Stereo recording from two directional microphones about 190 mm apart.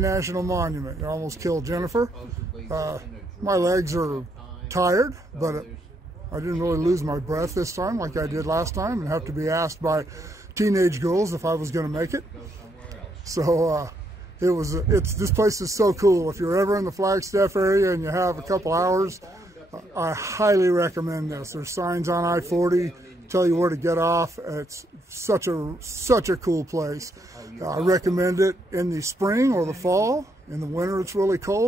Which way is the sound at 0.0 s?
15° right (ahead or behind).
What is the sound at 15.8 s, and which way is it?
Speech, 15° right (ahead or behind).